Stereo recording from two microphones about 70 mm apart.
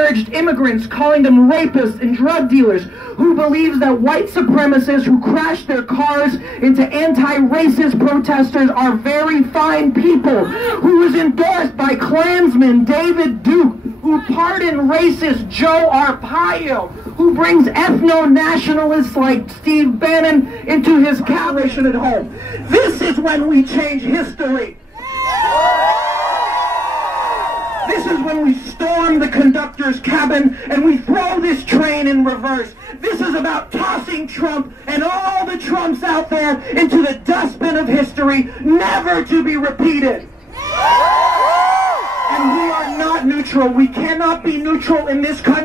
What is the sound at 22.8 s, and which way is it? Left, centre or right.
Speech, right.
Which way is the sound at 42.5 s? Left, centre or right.
Right.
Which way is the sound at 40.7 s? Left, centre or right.
Right.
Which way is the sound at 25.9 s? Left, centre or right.
Right.